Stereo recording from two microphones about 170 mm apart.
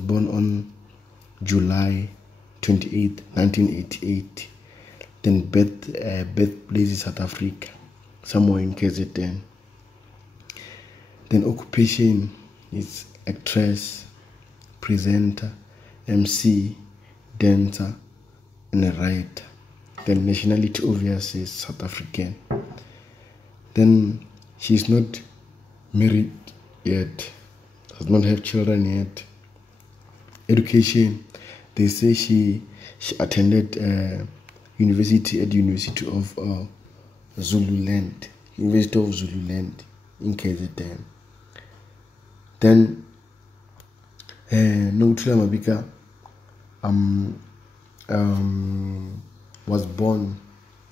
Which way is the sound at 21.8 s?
15° left (ahead or behind).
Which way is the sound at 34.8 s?
15° left (ahead or behind).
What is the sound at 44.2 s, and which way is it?
Speech, 15° left (ahead or behind).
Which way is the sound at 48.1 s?
10° left (ahead or behind).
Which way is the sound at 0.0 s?
25° left (ahead or behind).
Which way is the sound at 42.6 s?
10° left (ahead or behind).